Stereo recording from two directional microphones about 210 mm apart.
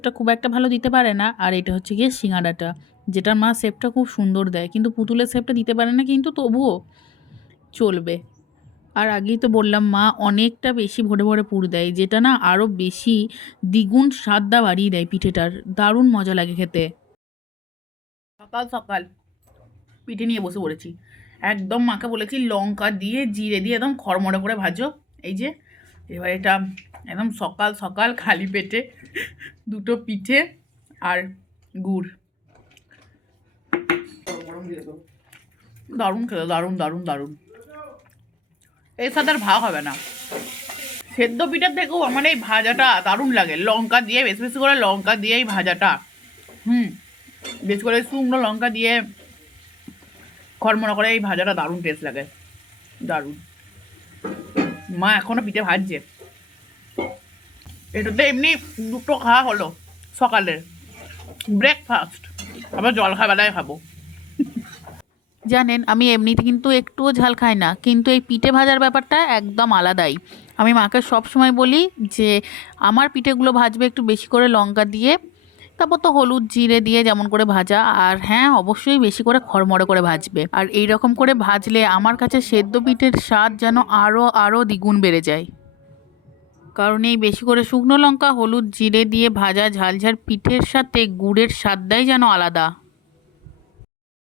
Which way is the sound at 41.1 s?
Centre (ahead or behind).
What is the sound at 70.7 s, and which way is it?
Speech, 45° left (ahead or behind).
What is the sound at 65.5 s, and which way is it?
A woman's voice, 45° left (ahead or behind).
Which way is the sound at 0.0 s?
30° left (ahead or behind).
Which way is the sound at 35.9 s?
5° right (ahead or behind).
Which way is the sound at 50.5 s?
Centre (ahead or behind).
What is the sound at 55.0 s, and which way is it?
Speech, centre (ahead or behind).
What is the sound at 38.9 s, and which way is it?
Speech, 5° right (ahead or behind).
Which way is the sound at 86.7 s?
45° left (ahead or behind).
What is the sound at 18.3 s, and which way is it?
Speech, centre (ahead or behind).